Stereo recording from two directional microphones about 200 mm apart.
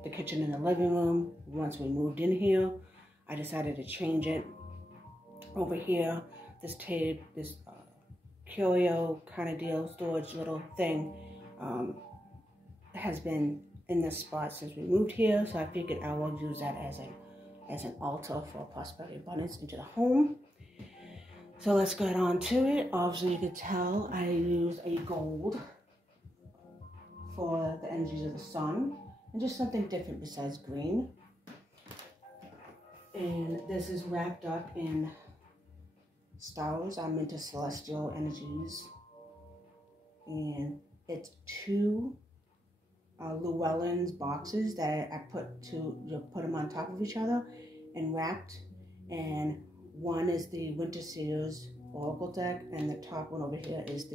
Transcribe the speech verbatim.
the kitchen and the living room. Once we moved in here, I decided to change it. Over here, this tape, this uh, curio kind of deal, storage little thing, um, has been in this spot since we moved here. So I figured I will use that as a as an altar for prosperity abundance into the home. So let's get on to it. Obviously, you can tell I use a gold for the energies of the sun, and just something different besides green. And this is wrapped up in stars. I'm into celestial energies, and it's two uh, Llewellyn's boxes that I put to you put them on top of each other and wrapped. And one is the Winter Seers Oracle deck, and the top one over here is the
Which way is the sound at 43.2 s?
20° right (ahead or behind).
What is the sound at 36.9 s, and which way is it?
Speech, 20° right (ahead or behind).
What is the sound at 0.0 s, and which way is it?
Speech, 10° right (ahead or behind).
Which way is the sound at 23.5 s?
40° right (ahead or behind).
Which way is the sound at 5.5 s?
10° right (ahead or behind).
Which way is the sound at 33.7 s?
Centre (ahead or behind).